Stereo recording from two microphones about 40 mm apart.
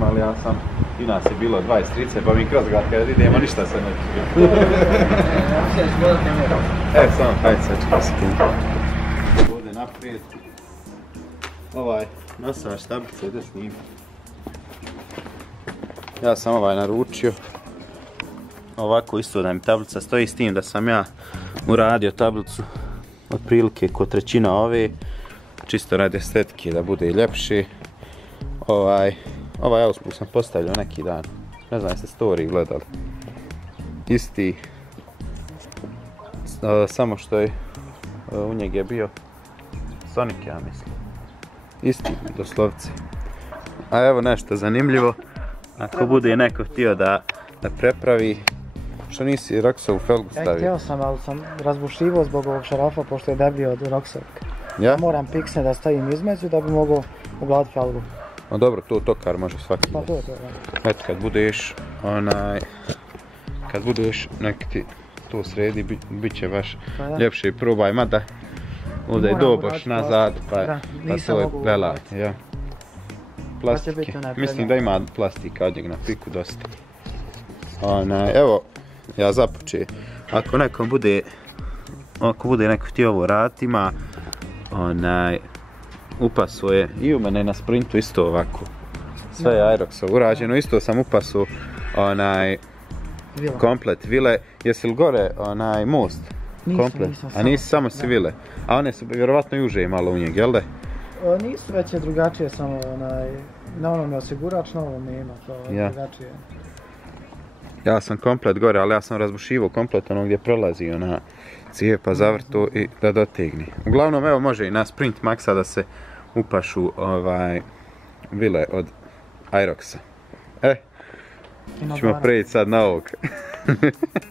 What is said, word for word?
Ali ja sam, i nas je bilo dvadeset trideset, pa mi kroz grad kada idemo, ništa se ne čuje. E, samo, hajde sad ćemo se kinu. Ovdje naprijed. Ovaj masaž tablice ide s njim. Ja sam ovaj naručio. Ovako isto da mi tablica stoji, s tim da sam ja uradio tablicu otprilike ko trećina ove. Čisto radi estetike da bude ljepše. Ovaj... Ovaj auspuk sam postavljao neki dan, ne znam jeste story gledali. Isti, uh, samo što je, uh, u njeg je bio Sonic, ja mislim. Isti, doslovci. A evo nešto zanimljivo, ako bude neko htio da, da prepravi, što nisi Roxovu felgu stavio? Ja htio sam, ali sam razbušivo zbog ovog šarafa, pošto je deblji od Roxovka. Ja? Moram piksne da stavim između da bi mogao uglaviti felgu. No dobro, to tokar može svaki. Pa to je to, da. Eto, kad budeš, onaj, kad budeš, nek ti to sredi, bit, bit će baš pa ljepše i probaj, mada ovdje je doboš nazad, pa, da, pa to je vela, ja. Plastike, mislim da ima plastika od njeg na piku dosta. Onaj, evo, ja započeo, ako nekom bude, ako bude neko htio ovo raditi, ima, onaj, upasao je i u mene na sprintu isto ovako. Sve je Aeroxov urađeno, isto sam upasao onaj vile. Komplet vile. Jesi li gore onaj most? Nisam, komplet. Nisam. A nisi samo si vile. A one su vjerovatno juže malo u njeg, jel da? O, nisu već je drugačije, samo onaj, na onom je osigurač, na ovom nema, to je ja. Drugačije. Ja sam komplet gore, ali ja sam razbušivao komplet ono gdje prelazi ona cijepa zavrtu i da dotegni. Uglavnom, evo može i na Sprint Maxa da se upašu ovaj vile od Aeroxa. E, ćemo preći sad na ovog.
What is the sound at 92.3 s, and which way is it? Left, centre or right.
Speech, centre.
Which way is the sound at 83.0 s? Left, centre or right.
Centre.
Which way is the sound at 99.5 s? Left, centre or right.
Left.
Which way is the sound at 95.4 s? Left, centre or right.
Left.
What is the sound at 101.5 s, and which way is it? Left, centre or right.
Speech, left.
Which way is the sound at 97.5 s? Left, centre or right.
Centre.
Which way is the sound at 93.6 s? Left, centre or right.
Centre.